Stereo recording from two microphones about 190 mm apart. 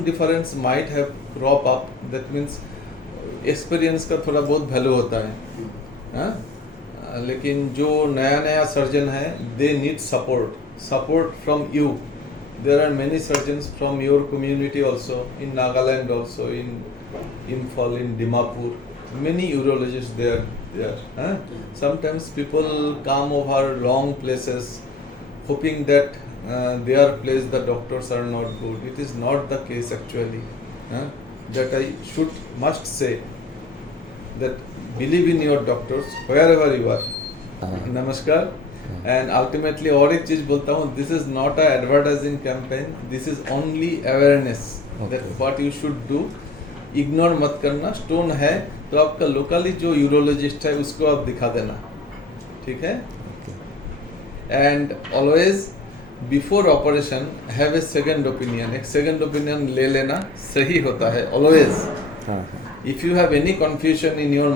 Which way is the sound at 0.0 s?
55° left (ahead or behind).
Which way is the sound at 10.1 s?
55° left (ahead or behind).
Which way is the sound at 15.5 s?
55° left (ahead or behind).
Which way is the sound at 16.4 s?
55° left (ahead or behind).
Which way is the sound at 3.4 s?
50° left (ahead or behind).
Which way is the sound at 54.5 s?
50° left (ahead or behind).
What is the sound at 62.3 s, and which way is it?
A man's voice, 40° right (ahead or behind).